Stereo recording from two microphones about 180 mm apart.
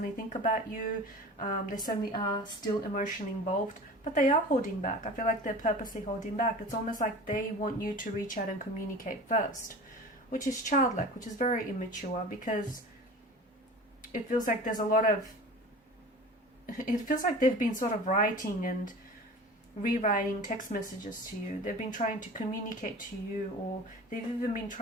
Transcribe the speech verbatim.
think about you. Um, they certainly are still emotionally involved, but they are holding back. I feel like they're purposely holding back. It's almost like they want you to reach out and communicate first, which is childlike, which is very immature, because it feels like there's a lot of, it feels like they've been sort of writing and rewriting text messages to you. They've been trying to communicate to you, or they've even been trying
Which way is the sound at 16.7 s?
45° left (ahead or behind).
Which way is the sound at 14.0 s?
45° left (ahead or behind).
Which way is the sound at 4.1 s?
45° left (ahead or behind).